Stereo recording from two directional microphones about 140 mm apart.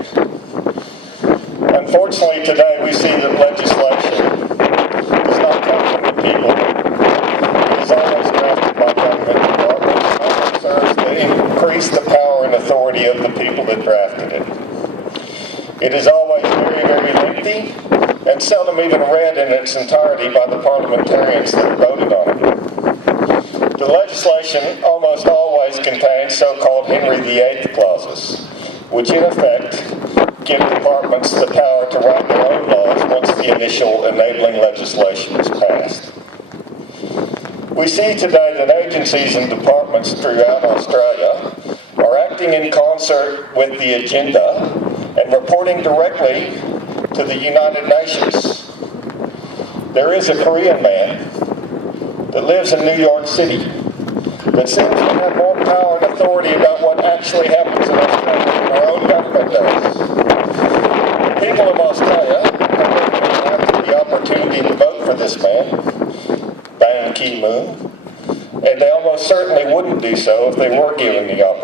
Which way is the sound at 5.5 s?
15° left (ahead or behind).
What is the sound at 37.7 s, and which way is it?
A man's voice, 40° left (ahead or behind).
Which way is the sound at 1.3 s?
35° left (ahead or behind).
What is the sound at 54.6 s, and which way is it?
Speech, 35° left (ahead or behind).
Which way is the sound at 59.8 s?
35° left (ahead or behind).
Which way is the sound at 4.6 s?
15° left (ahead or behind).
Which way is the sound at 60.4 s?
35° left (ahead or behind).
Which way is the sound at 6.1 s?
40° left (ahead or behind).